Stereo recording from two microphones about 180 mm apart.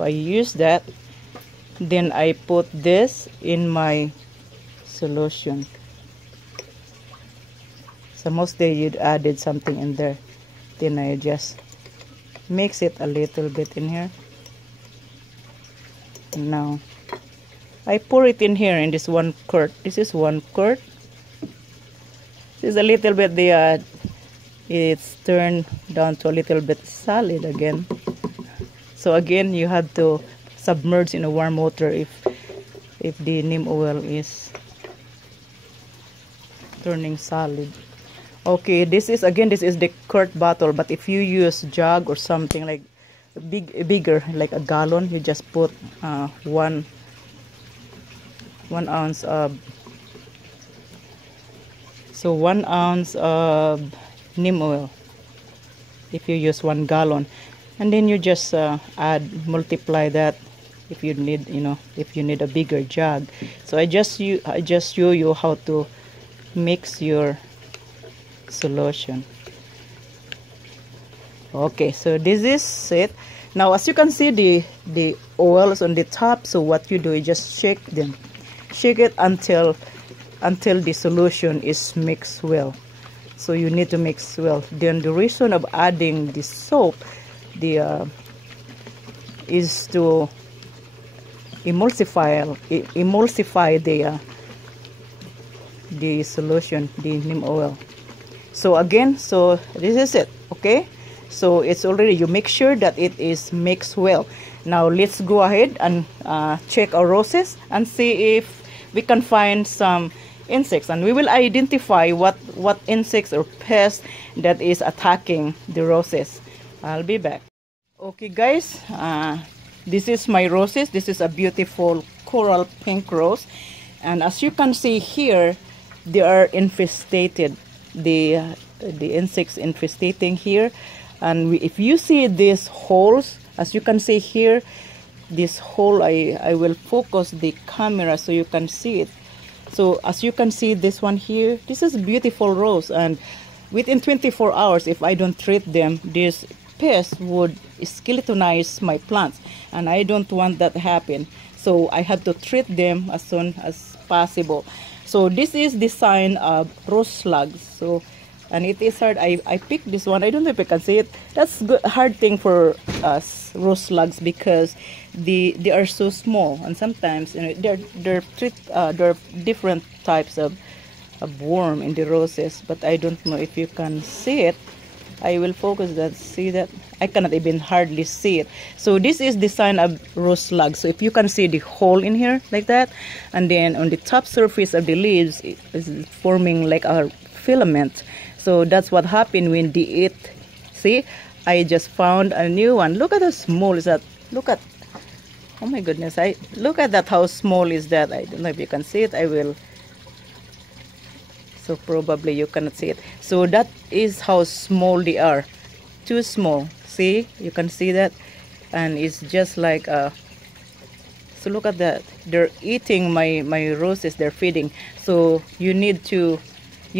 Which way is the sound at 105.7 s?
Centre (ahead or behind).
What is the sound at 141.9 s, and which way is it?
Speech, 25° right (ahead or behind).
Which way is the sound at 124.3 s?
30° right (ahead or behind).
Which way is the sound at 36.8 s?
5° right (ahead or behind).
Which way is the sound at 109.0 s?
5° left (ahead or behind).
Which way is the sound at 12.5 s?
15° left (ahead or behind).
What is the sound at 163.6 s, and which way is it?
Speech, 30° right (ahead or behind).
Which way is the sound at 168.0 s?
Centre (ahead or behind).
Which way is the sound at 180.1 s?
30° left (ahead or behind).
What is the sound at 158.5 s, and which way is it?
Speech, 45° right (ahead or behind).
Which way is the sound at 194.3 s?
20° left (ahead or behind).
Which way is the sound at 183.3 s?
15° right (ahead or behind).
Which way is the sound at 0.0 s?
Centre (ahead or behind).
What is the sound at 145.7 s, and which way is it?
Speech, 35° right (ahead or behind).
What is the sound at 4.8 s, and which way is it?
Speech, 25° left (ahead or behind).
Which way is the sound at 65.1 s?
5° right (ahead or behind).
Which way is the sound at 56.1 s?
Centre (ahead or behind).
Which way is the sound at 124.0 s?
40° right (ahead or behind).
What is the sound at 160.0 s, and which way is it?
Speech, 25° right (ahead or behind).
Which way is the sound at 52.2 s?
Centre (ahead or behind).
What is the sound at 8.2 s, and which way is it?
Speech, 15° left (ahead or behind).